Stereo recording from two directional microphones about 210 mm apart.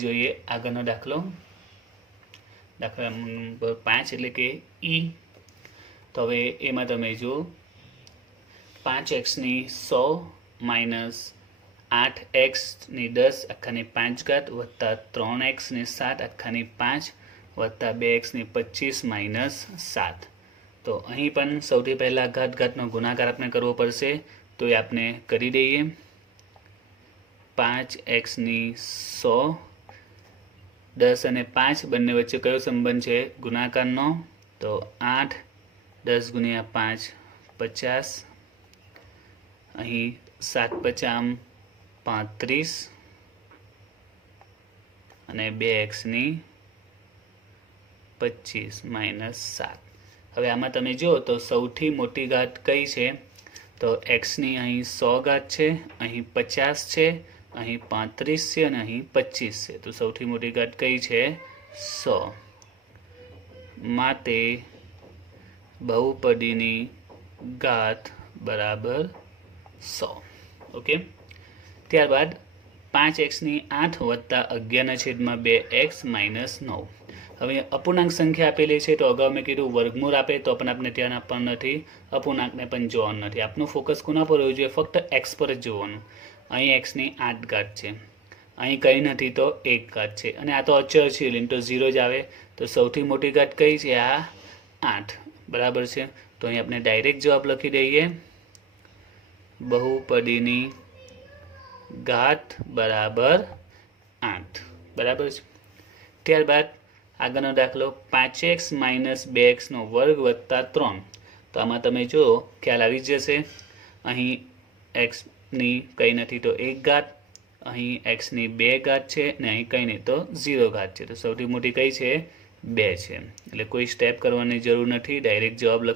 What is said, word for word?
જોઈએ આગળનો દાખલો. દાખલા નંબર પાંચ એટલે કે ઈ. તો હવે એમાં તમે જો પાંચ એક્સની સો માઇનસ આઠ એક્સની દસ આખાની પાંચ ઘાત વત્તા ત્રણ એક્સની સાત આખાની પાંચ વત્તા બે એક્સની પચીસ માઇનસ સાત. તો અહીં પણ સૌથી પહેલાં ઘાત ઘાતનો ગુણાકાર આપણે કરવો પડશે, તો એ આપણે કરી દઈએ. પાંચ એક્સની સો, દસ અને પાંચ બંને વચ્ચે કયો સંબંધ છે? ગુણાકારનો. તો આઠ દસ ગુણ્યા પાંચ પચાસ, અહીં સાત પચામ પાંત્રીસ અને બે એક્સની પચીસ માઇનસ સાત. હવે આમાં તમે જુઓ તો સૌથી મોટી ઘાત કઈ છે? તો એક્સની અહીં સો ઘાત છે, અહીં પચાસ છે, અહીં પાંત્રીસ છે અને અહીં પચીસ છે. તો સૌથી મોટી ઘાત કઈ છે? સો. માટે બહુપદીની ઘાત બરાબર સો. ઓકે. ત્યારબાદ પાંચ એક્સની આઠ વત્તા અગિયારના છેદમાં બે એક્સ માઇનસ નવ. હવે અપૂર્ણાંક સંખ્યા આપેલી છે, તો અગાઉ મેં કીધું વર્ગમૂળ આપે તો પણ આપણે ધ્યાન આપવાનું નથી, અપૂર્ણાંકને પણ જોવાનું નથી. આપનું ફોકસ કોના પર હોવું જોઈએ? ફક્ત એક્સ પર જ જોવાનું. અહીં એક્સની આઠ ઘાત છે, અહીં કંઈ નથી તો એક ઘાત છે, અને આ તો અચળ છે એટલે તો ઝીરો જ આવે. તો સૌથી મોટી ઘાત કઈ છે? આ આઠ. બરાબર છે. તો અહીં આપણે ડાયરેક્ટ જવાબ લખી દઈએ, બહુપદીની ઘાત બરાબર આઠ. બરાબર છે. ત્યારબાદ આગળનો દાખલો પાંચ એક્સ માઇનસ બે એક્સનો વર્ગ વત્તા ત્રણ. તો આમાં તમે જુઓ ખ્યાલ આવી જશે. અહીં એક્સની કંઈ નથી તો એક ઘાત, અહીં એક્સની બે ઘાત છે ને અહીં કંઈ નહીં તો ઝીરો ઘાત છે. તો સૌથી મોટી કઈ છે? બે છે. એટલે કોઈ સ્ટેપ કરવાની જરૂર નથી, ડાયરેક્ટ જવાબ લખ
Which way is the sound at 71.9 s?
40° right (ahead or behind).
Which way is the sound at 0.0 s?
40° right (ahead or behind).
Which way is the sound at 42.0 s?
45° right (ahead or behind).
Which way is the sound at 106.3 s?
45° right (ahead or behind).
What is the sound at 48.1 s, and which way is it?
Speech, 45° right (ahead or behind).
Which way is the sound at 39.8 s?
45° right (ahead or behind).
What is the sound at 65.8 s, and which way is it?
Speech, 45° right (ahead or behind).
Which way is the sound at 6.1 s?
30° right (ahead or behind).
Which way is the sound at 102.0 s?
45° right (ahead or behind).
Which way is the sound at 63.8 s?
45° right (ahead or behind).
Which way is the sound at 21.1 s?
35° right (ahead or behind).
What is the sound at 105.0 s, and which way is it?
Speech, 35° right (ahead or behind).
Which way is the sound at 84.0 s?
35° right (ahead or behind).